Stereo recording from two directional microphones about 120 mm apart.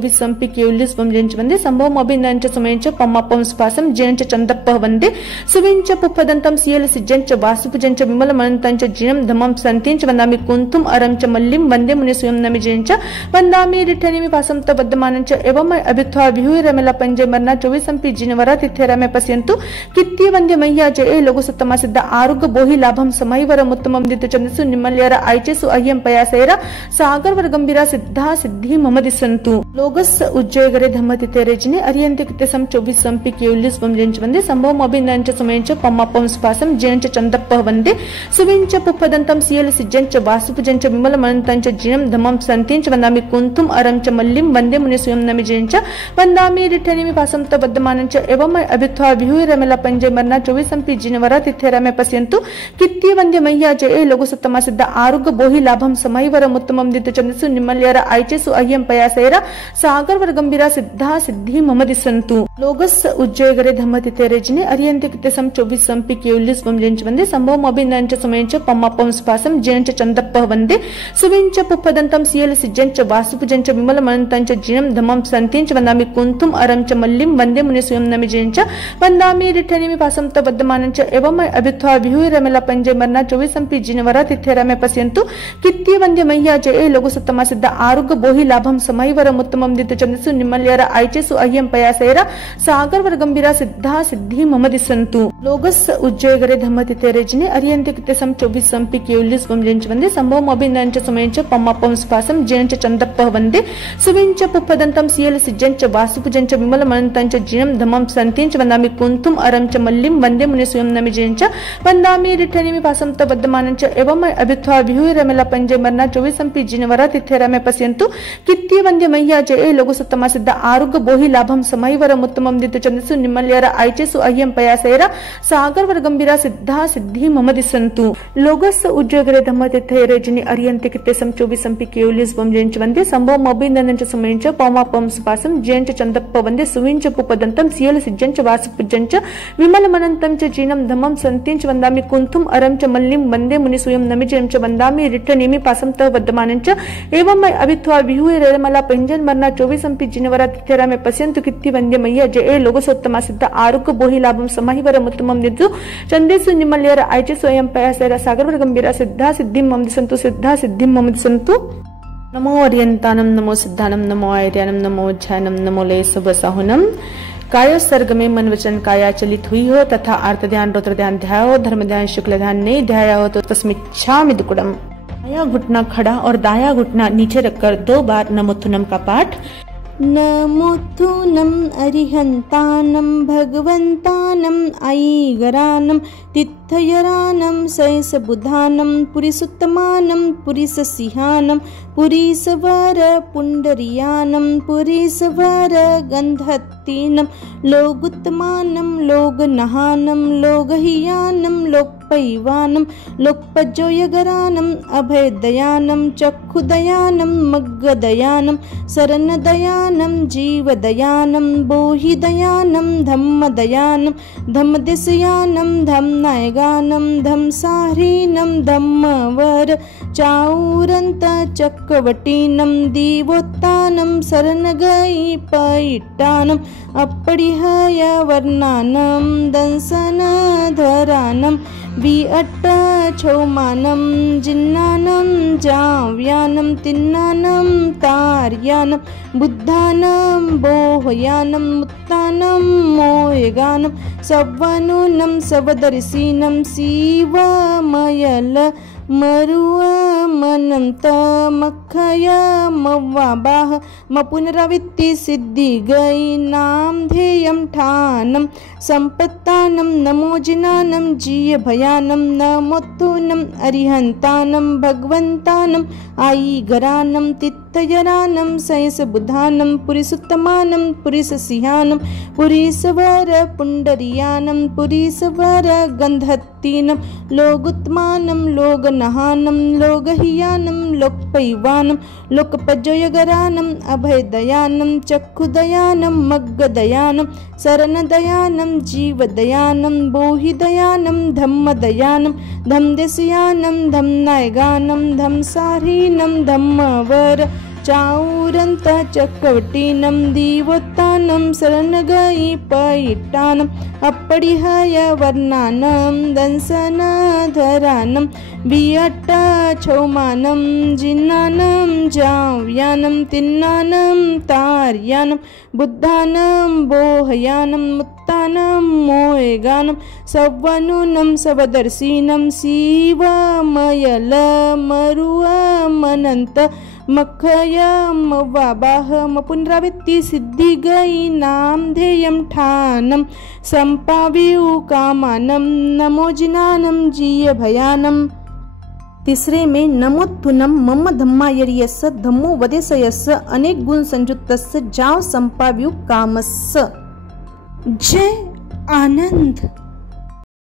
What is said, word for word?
Visampiculis from Genchvandi, Sambo Mobin and Chasumencha, Pomapum Spasm, Gencha Chandapavandi, Suvincha Pupadantam Ciel, Gencha Vasup Gencha Malamantancha Genum, the Mum Santinch, Vandami Kuntum, Aramcha Malim, Vande Munisum Namigencha, Vandami returning Pasamta Vadamancha, Evama Abitha, View, Ramela Panjamana, Jovisampi Ginevara, Therame Paciento, Kitty Vandamaya, J. Logosatamasida, Aruga Bohi Labham, Samaivara Mutamam Dita Chandisu, Nimalera, Aichesu Ayam Payasera, Sagar Vargambira Siddha, Siddhi Mamadisantu. Logos Ujjagare Dhamatiterejine, Ariantikisam Chovisam Piculis from Genchvandi, Sambo Mobin and Chasumencha, Pomapum Spasm, Gencha Chandapavandi, Suvincha Pupadantam Ciel, Gencha Vasup Gencha Malamantancha Genum, the Mum Santinch, Vandami Kuntum, Aramcha Malim, Vande Munisum Namigencha, Vandami returning Pasamta Vadamancha, Evama Abitha, View, Ramela Panjamana, Jovisampi Ginevara, Therame Paciento, Kitty Vandamaya, J. Logosatamasida, Aruga Bohi Labham, Samaivara Mutamam Dita Chandisu, Nimalera, Aichesu Ayam Payasera, Sagar Vargambira Siddha, Siddhi Mamadisantu. Logos Ujjagare Dhamatiterejine, Ariantikisam Chovisam Piculis from Genchvandi, Sambo Mobin and Chasumencha, Pomapum Spasm, Gencha Chandapavandi, Suvincha Pupadantam Ciel, Gencha Vasup Gencha Malamantancha Genum, the Mum Santinch, Vandami Kuntum, Aramcha Malim, Vande Munisum Namigencha, Vandami returning Pasamta Vadamancha, Evama Abitha, View, Ramela Panjamana, Jovisampi Ginevara, Therame Paciento, Kitty Vandamaya, J. Logosatamasida, Aruga Bohi Labham, Samaivara Mutamam Dita Chandisu, Nimalera, Aichesu Ayam Payasera, Sagar Vargambira Siddha, Siddhi Mamadisantu. Logos Ujjagare Dhamatiterejine, Ariantikisam Chovisam Piculis from Genchvandi, Sambo Mobin and Chasumencha, Pomapum Spasm, Gencha Chandapavandi, Suvincha Pupadantam Ciel, Gencha Vasup Gencha Malamantancha Genum, the Mum Santinch, Vandami Kuntum, Aramcha Malim, Vande Munisum Namigencha, Vandami returning Pasamta Vadamancha, Evama Abitha, View, Ramela Panjamana, Jovisampi Ginevara, Therame Paciento, Kitty Vandamaya, J. Logosatamasida, Aruga Bohi Labham, Samaivara Mutamam Dita Chandisu, Nimalera, Aichesu Ayam Payasera, Sagar Vargambira Siddha, Siddhi Mamadisantu. Logos Ujjagare Dhamatiterejine, Ariantikisam Chovisam Piculis from Genchvandi, Sambo Mobin and Chasumencha, Pomapum Spasm, Gencha Chandapavandi, Suvincha Pupadantam Ciel, Gencha Vasup Gencha, Vimalamanantamcha Genum, the Mum Santinch, Vandami Kuntum, Aramcha Malim, Vande Munisum Namigencha, Vandami returning Pasamta Vadamancha, Evama Abitha, View, Ramala Panjan Marna, Jovisampi Ginevara, Therame Paciento, Kitty Vandamaya, J. Logosatamasida, Aruka Bohi Labham, Samahivara Mutamam Didu, Chandisu Nimalera, Aichesu Ayam Payasera, Sagar Vargambira Siddha, Siddhi Mamadisantu, Siddha, Siddhi Mamadisantu. Namo Orientanam, Namo Siddhanam, Namo Airyanam, Namo Jhanam, Namo Lesavasahunam. काय सर्ग में मन वचन काया चलित हुई हो तथा अर्थ ध्यान रोत्र ध्यान ध्याय हो धर्म ध्यान शुक्ल ध्यान नहीं ध्याया हो तो तस्मिच्छामि दुक्कडम। बायां घुटना खड़ा और दायां घुटना नीचे रखकर दो बार नमोत्थनम का पाठ। नमोत्थूनम् अरिहन्तानं भगवन्तानम् ऐगरानं तिथयरानं सैसबुधानं पुरीसुत्तमानं पुरीससिंहानं पुरीसवर पुण्डरीयानं पुरीसवर गन्धत्तीनं लोगुत्तमानं लोगनहानं लोगहियानं लोकपैवानं लोकपज्जोयगरानं अभयदयानं चक्षुदयानं मग्गदयानं शरणदयानं जीवदयानं बोहिदयानं धम्मदयानं धम्मदिशयानं धम्मनायगानं धम्मसाह्रीनं धम्मवर चाऊरन्त चक्रवटीनं दीवोत्तानं शरणगई पैट्टानं अपरिहय वर्णानं दंसनधरानं विअट्ट छौमानं जिन्नानं जाव्यानं तिन्नानं तार्यानं बुद्धानं बोहयानं मुत्तानं मोयगानं सवनुनं सवदर्शिनं शिवमयल मरुअमनंत मखय मव्वाबाह मपुनरावित्ति सिद्धि गई नाम ध्येयं ठानं संपत्तानं नमो जिनानं जीय भयानं नमोत्थूनम् अरिहन्तानं भगवन्तानं ऐगरानं तिथयरानं सैसबुधानं पुरीसुत्तमानं पुरीससिंहानं पुरीसवर पुण्डरीयानं पुरीसवर गन्धत्तीनं लोगुत्तमानं लोगनहानं लोगहियानं लोकपैवानं लोकपज्जोयगरानं अभयदयानं चक्षुदयानं मग्गदयानं शरणदयानं जीवदयानं बोहिदयानं धम्मदयानं धम्मदेशयानं धम्मनायगानं धम्मसाह्रीनं धम्मवर चाऊरन्त चक्रवटीनं दीवोत्तानं शरणगई पैट्टानं अपरिहय वर्णानं दंसनधरानं विअट्ट छौमानं जिन्नानं जाव्यानं तिन्नानं तार्यानं बुद्धानं बोहयानं मुत्तानं मोयगानं सवनुनं सवदर्शिनं शिवमयल मरुअमनंत मखय मव्वाबाह मपुनरावित्ति सिद्धि गई नाम ध्येयं ठानं संपाविउ कामानं नमो जिनानं जीय भयानं। तीसरे में नमोत्थूनम् मम धम्मायर्यस्य धम्मो वदेशयस्य अनेक गुण संयुक्तस्य जाव संपाव्यु कामस्य। जय आनंद।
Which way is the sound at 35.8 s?
10° right (ahead or behind).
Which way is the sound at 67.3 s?
10° right (ahead or behind).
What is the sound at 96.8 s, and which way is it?
A woman's voice, 35° right (ahead or behind).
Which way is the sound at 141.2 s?
10° right (ahead or behind).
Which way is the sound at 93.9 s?
25° right (ahead or behind).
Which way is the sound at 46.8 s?
35° right (ahead or behind).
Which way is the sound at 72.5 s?
30° right (ahead or behind).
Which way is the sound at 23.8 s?
5° right (ahead or behind).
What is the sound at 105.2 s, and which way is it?
A woman's voice, 30° right (ahead or behind).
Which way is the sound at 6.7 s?
30° right (ahead or behind).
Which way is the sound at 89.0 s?
25° right (ahead or behind).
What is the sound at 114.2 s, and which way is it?
A woman's voice, 30° right (ahead or behind).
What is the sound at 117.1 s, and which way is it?
A woman's voice, 30° right (ahead or behind).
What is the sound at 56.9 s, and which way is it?
A woman's voice, 30° right (ahead or behind).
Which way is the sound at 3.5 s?
30° right (ahead or behind).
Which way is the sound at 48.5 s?
30° right (ahead or behind).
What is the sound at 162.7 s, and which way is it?
Speech, 35° right (ahead or behind).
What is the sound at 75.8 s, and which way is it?
A woman's voice, 35° right (ahead or behind).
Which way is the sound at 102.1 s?
35° right (ahead or behind).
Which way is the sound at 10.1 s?
35° right (ahead or behind).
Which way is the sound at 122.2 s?
5° right (ahead or behind).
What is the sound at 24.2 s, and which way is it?
A woman's voice, 30° right (ahead or behind).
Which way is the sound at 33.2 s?
40° left (ahead or behind).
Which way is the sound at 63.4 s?
30° right (ahead or behind).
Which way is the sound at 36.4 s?
30° right (ahead or behind).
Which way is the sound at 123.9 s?
30° right (ahead or behind).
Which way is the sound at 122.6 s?
30° right (ahead or behind).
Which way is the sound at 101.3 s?
5° right (ahead or behind).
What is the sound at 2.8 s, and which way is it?
A woman's voice, 5° right (ahead or behind).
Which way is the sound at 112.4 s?
35° right (ahead or behind).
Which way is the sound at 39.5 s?
30° right (ahead or behind).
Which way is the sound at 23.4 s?
25° right (ahead or behind).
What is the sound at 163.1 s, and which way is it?
A woman's voice, 15° right (ahead or behind).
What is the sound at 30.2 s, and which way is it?
A woman's voice, 30° right (ahead or behind).